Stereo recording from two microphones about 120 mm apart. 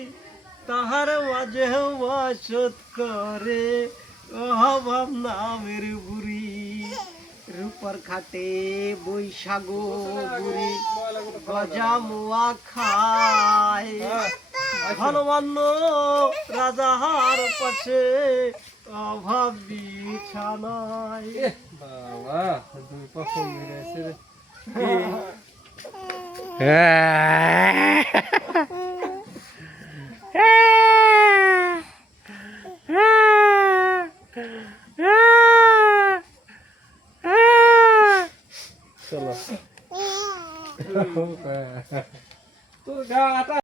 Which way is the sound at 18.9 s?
10° right (ahead or behind).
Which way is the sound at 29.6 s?
10° right (ahead or behind).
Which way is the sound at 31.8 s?
5° right (ahead or behind).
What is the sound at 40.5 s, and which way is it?
Baby cry, 45° right (ahead or behind).